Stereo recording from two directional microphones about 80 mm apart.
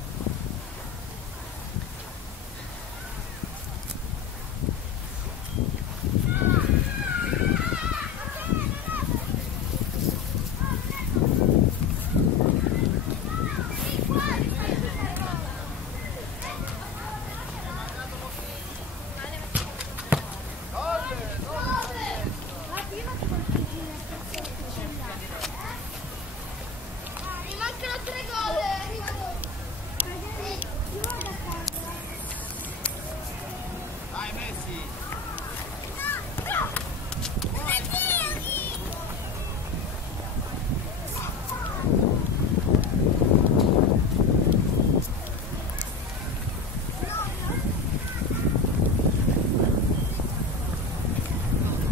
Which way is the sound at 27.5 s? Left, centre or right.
Centre.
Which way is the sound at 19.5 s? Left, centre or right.
Centre.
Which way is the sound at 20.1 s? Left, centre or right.
Right.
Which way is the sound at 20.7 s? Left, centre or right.
Centre.